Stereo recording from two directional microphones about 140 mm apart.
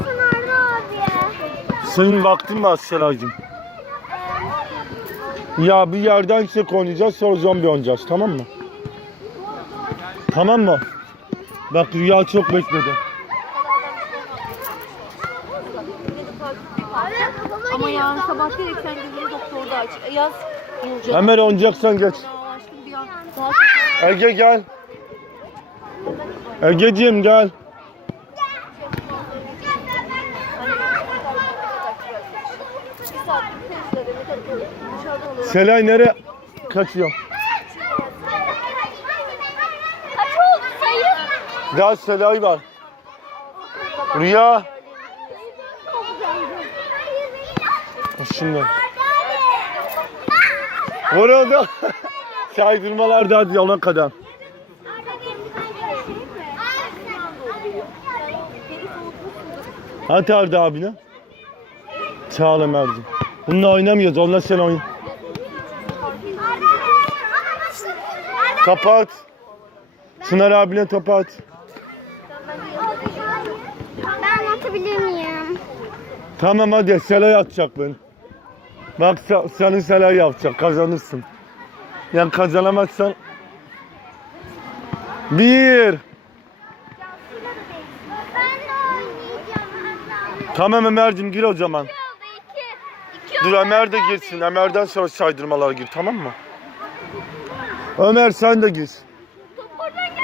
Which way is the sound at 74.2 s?
10° right (ahead or behind).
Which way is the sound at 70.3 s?
70° right (ahead or behind).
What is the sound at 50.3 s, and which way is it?
Children playing, 5° left (ahead or behind).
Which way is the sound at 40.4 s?
30° left (ahead or behind).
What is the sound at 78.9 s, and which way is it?
A man's voice, 70° right (ahead or behind).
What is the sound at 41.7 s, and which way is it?
A man's voice, 30° right (ahead or behind).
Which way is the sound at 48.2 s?
55° right (ahead or behind).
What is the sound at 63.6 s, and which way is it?
A man's voice, 60° right (ahead or behind).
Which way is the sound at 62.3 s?
60° right (ahead or behind).